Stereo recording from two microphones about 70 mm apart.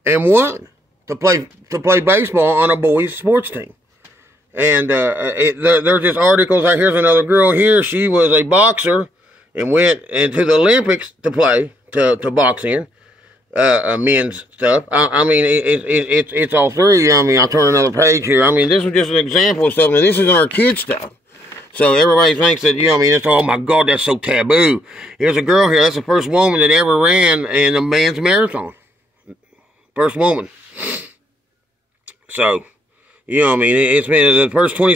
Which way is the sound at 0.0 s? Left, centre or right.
Right.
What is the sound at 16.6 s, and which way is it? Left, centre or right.
Speech, right.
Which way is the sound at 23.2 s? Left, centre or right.
Centre.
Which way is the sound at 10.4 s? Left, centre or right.
Centre.